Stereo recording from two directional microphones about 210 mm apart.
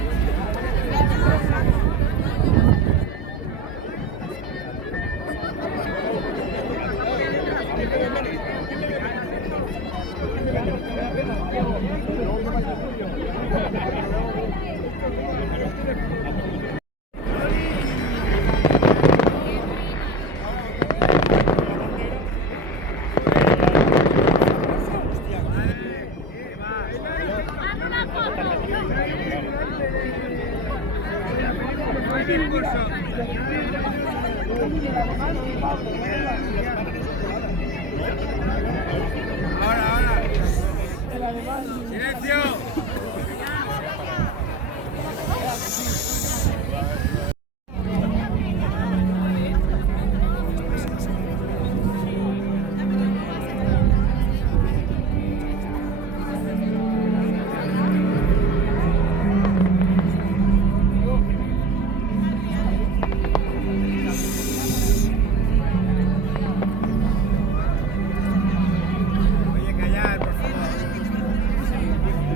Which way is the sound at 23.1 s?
20° left (ahead or behind).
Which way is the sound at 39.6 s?
50° left (ahead or behind).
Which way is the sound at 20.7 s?
20° left (ahead or behind).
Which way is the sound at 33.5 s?
50° left (ahead or behind).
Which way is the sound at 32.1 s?
60° left (ahead or behind).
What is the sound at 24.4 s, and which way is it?
Fireworks, 40° left (ahead or behind).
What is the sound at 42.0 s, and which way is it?
Speech, 50° left (ahead or behind).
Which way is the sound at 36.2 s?
50° left (ahead or behind).